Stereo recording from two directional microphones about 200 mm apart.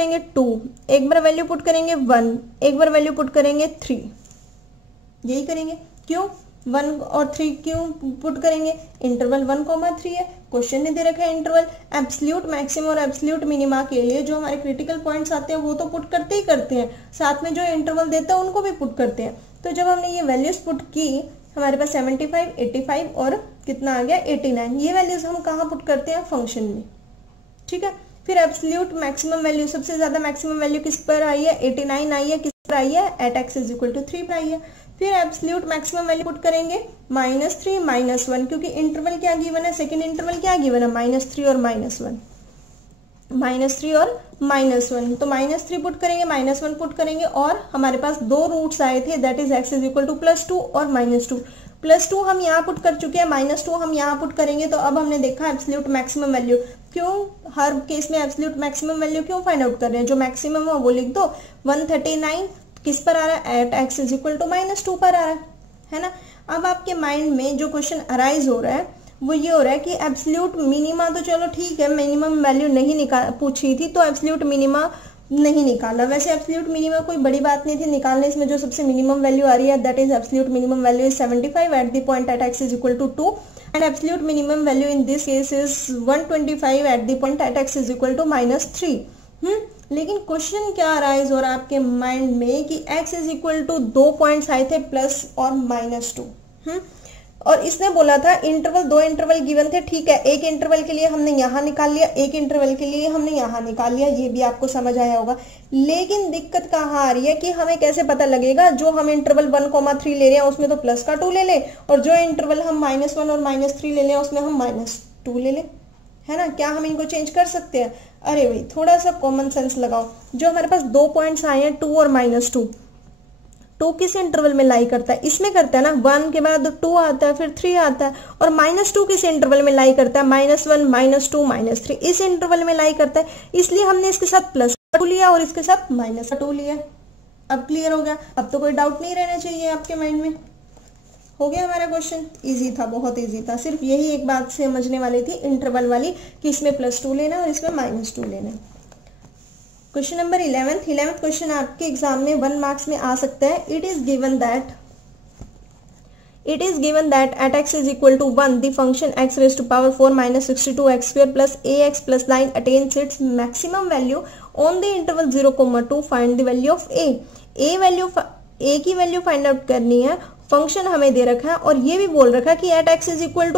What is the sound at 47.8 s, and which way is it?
A woman's voice, 5° left (ahead or behind).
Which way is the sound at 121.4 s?
5° left (ahead or behind).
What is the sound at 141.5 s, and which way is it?
A woman's voice, centre (ahead or behind).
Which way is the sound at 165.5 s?
25° left (ahead or behind).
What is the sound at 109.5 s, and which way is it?
Speech, 25° left (ahead or behind).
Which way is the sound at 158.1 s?
25° left (ahead or behind).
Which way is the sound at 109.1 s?
5° left (ahead or behind).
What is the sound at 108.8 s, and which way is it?
Speech, 25° left (ahead or behind).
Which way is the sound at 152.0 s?
5° right (ahead or behind).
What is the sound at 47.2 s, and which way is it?
A woman's voice, 25° left (ahead or behind).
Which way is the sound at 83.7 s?
Centre (ahead or behind).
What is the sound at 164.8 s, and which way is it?
A woman's voice, 5° left (ahead or behind).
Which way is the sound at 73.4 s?
25° left (ahead or behind).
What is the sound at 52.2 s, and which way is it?
A woman's voice, 5° left (ahead or behind).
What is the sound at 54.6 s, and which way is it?
A woman's voice, 25° left (ahead or behind).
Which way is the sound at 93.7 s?
30° left (ahead or behind).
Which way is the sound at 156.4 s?
5° left (ahead or behind).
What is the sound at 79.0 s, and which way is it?
A woman's voice, 5° right (ahead or behind).